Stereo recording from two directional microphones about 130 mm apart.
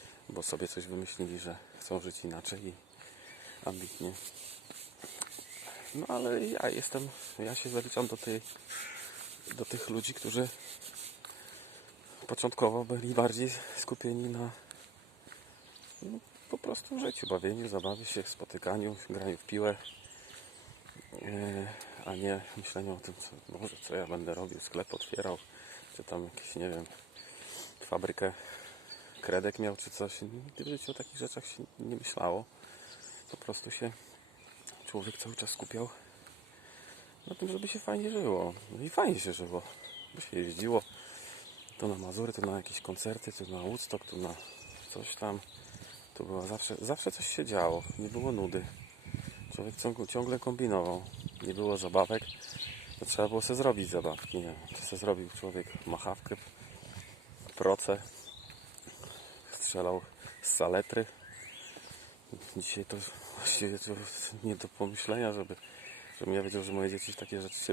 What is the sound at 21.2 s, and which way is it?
Speech, 20° left (ahead or behind).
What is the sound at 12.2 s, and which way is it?
Speech, 20° left (ahead or behind).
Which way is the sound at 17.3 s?
25° left (ahead or behind).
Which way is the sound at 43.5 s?
30° left (ahead or behind).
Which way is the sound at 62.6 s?
15° left (ahead or behind).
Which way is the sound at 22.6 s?
20° left (ahead or behind).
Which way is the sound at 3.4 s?
15° left (ahead or behind).